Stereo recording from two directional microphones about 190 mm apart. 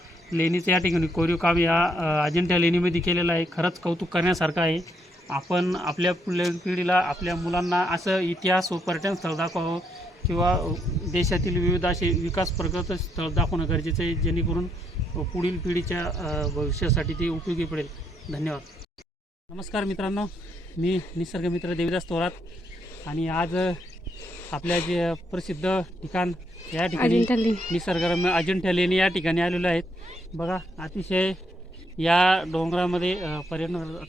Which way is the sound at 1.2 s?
10° left (ahead or behind).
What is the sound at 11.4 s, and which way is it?
Speech, 15° left (ahead or behind).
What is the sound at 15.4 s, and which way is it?
Speech, 15° left (ahead or behind).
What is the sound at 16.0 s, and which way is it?
Speech, centre (ahead or behind).